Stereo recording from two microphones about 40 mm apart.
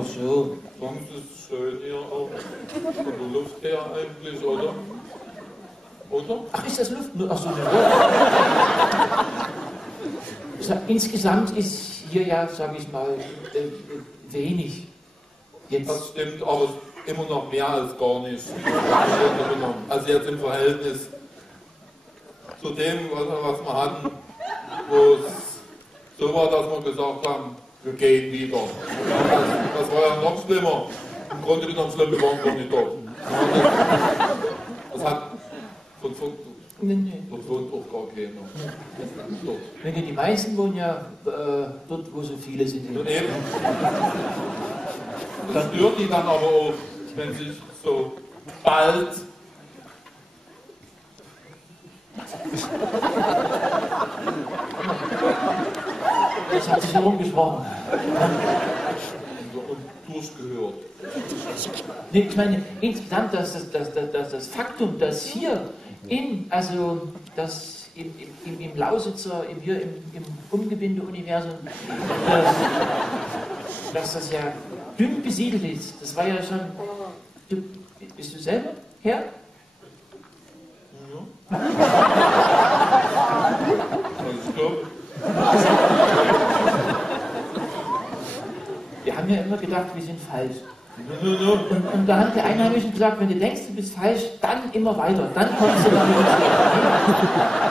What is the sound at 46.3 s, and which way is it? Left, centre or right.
A man's voice, centre.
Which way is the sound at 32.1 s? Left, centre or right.
Left.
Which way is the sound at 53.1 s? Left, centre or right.
Centre.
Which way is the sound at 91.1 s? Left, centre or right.
Centre.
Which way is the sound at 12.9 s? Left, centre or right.
Centre.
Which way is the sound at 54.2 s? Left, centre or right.
Centre.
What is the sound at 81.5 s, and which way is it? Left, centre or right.
A man's voice, centre.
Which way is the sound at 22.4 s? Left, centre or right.
Centre.